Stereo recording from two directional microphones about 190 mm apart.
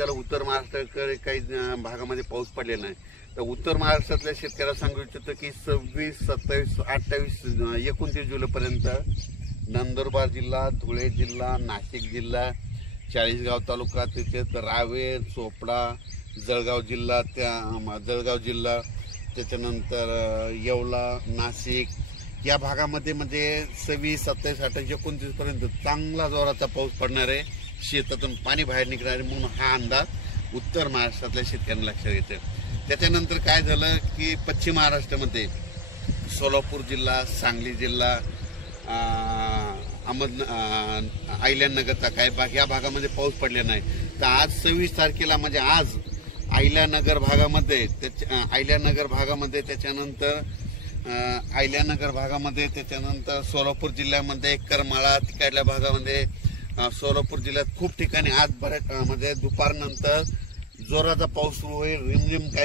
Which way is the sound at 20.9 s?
40° right (ahead or behind).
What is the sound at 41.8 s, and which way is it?
A man's voice, 55° right (ahead or behind).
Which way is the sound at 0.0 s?
10° right (ahead or behind).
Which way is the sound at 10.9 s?
10° right (ahead or behind).